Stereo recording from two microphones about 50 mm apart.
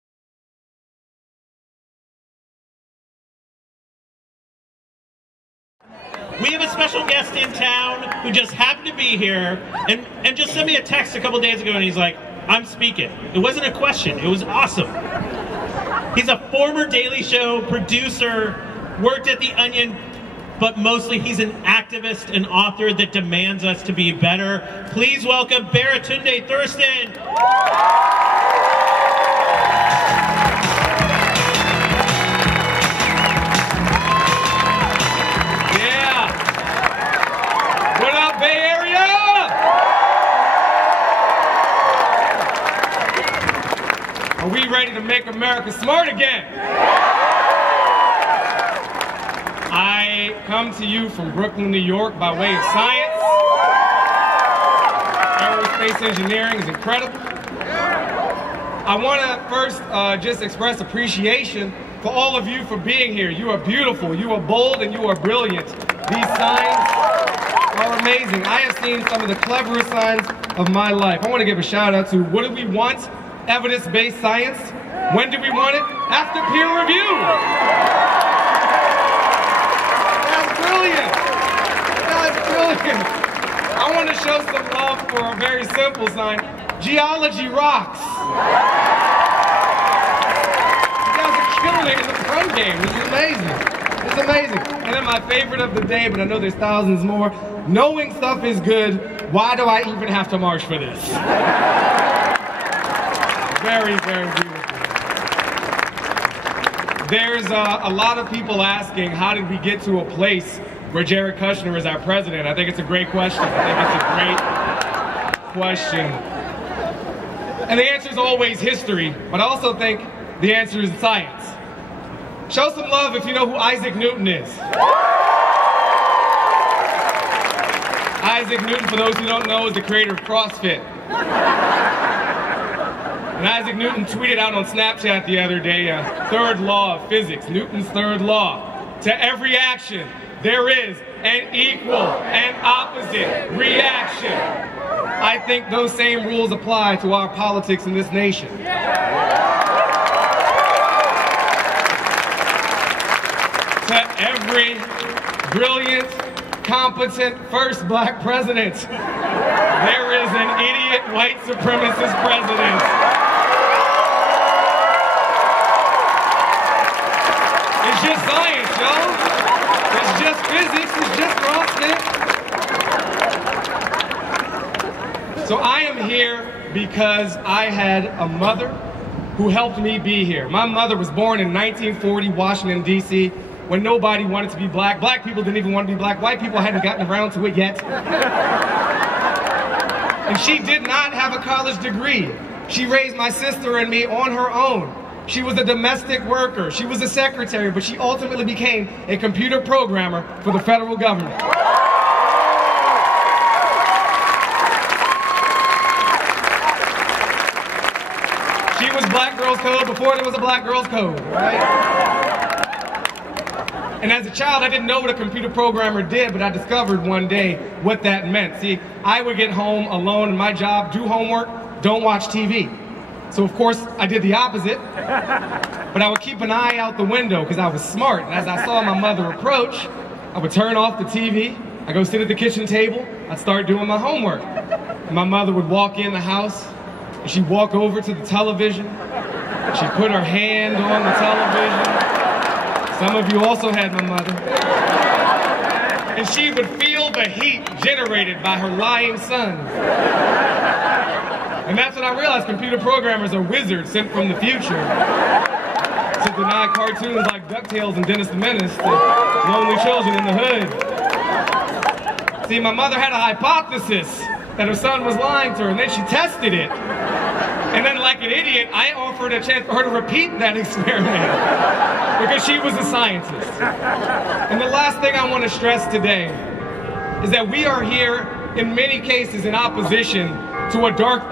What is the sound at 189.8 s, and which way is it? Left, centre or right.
Chatter, right.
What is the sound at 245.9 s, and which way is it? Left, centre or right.
A man's voice, centre.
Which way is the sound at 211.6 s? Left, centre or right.
Left.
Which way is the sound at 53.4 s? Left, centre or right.
Left.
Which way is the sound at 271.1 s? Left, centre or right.
Right.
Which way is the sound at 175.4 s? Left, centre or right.
Right.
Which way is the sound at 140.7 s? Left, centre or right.
Right.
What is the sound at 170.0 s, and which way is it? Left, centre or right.
A man's voice, right.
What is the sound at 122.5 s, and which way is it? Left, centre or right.
A man's voice, centre.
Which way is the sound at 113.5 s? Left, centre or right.
Right.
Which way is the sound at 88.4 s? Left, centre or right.
Left.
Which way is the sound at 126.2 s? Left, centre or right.
Left.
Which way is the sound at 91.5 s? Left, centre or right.
Right.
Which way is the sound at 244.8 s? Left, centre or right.
Left.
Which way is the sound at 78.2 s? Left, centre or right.
Right.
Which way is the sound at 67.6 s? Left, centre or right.
Right.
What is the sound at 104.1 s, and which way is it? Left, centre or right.
A man's voice, centre.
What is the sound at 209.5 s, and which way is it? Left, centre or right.
A man's voice, right.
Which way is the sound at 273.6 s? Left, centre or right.
Right.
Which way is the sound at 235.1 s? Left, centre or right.
Centre.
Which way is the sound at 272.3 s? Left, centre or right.
Right.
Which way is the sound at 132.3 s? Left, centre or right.
Right.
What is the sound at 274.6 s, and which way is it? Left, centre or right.
A man's voice, centre.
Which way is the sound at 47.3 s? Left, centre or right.
Left.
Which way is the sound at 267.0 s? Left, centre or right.
Left.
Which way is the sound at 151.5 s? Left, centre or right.
Centre.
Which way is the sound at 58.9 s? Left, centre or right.
Centre.